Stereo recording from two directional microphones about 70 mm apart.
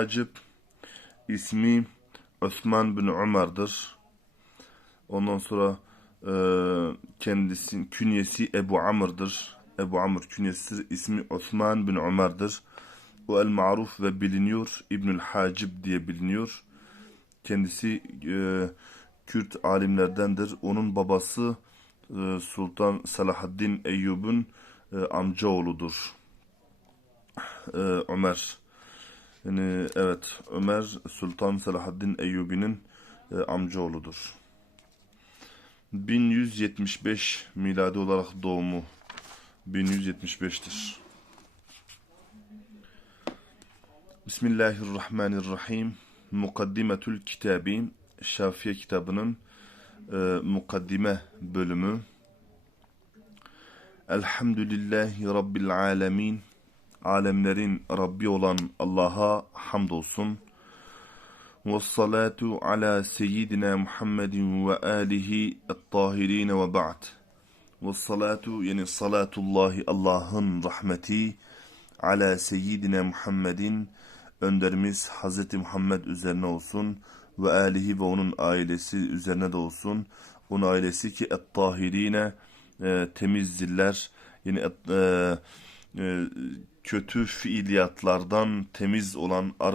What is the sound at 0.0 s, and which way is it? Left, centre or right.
Speech, left.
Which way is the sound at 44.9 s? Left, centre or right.
Centre.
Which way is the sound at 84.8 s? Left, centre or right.
Centre.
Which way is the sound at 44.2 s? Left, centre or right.
Left.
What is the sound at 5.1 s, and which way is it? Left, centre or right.
Speech, left.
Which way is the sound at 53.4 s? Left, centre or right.
Centre.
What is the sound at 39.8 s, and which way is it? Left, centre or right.
Speech, centre.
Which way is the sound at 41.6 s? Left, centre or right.
Left.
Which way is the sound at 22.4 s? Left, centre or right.
Left.